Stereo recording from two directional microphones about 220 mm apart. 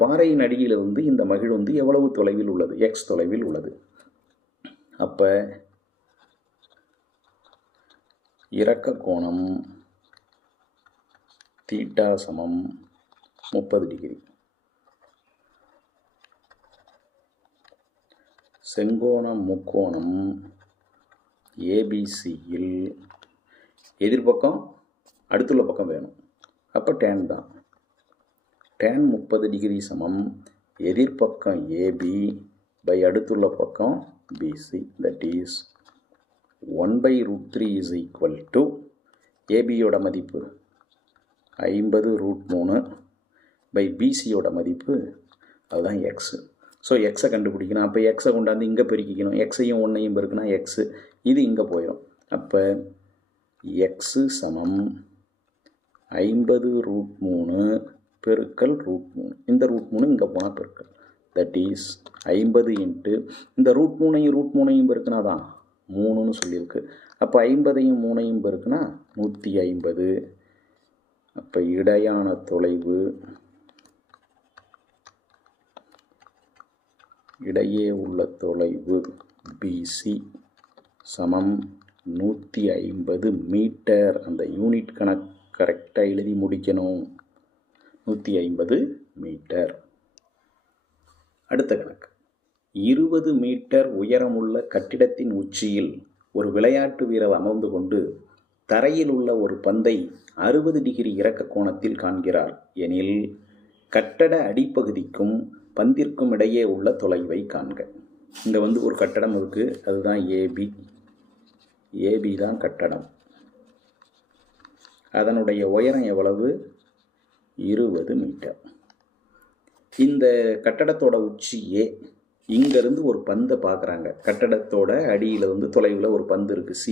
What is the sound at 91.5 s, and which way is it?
Speech, 50° right (ahead or behind).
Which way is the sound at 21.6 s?
50° right (ahead or behind).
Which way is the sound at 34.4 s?
55° right (ahead or behind).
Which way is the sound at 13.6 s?
45° right (ahead or behind).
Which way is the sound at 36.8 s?
45° right (ahead or behind).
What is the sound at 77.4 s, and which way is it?
Speech, 45° right (ahead or behind).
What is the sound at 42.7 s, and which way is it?
Speech, 45° right (ahead or behind).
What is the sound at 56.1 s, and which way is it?
Speech, 45° right (ahead or behind).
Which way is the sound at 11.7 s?
45° right (ahead or behind).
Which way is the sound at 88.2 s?
40° right (ahead or behind).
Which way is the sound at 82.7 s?
45° right (ahead or behind).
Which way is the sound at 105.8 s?
35° right (ahead or behind).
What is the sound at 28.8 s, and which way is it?
Speech, 50° right (ahead or behind).